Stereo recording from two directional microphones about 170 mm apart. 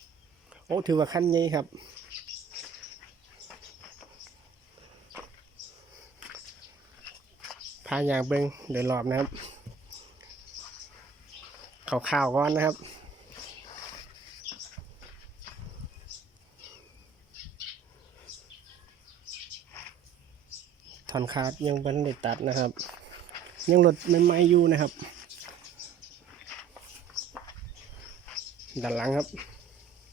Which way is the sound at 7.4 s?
5° right (ahead or behind).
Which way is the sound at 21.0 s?
25° right (ahead or behind).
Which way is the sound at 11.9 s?
5° right (ahead or behind).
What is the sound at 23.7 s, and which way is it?
Speech, 90° right.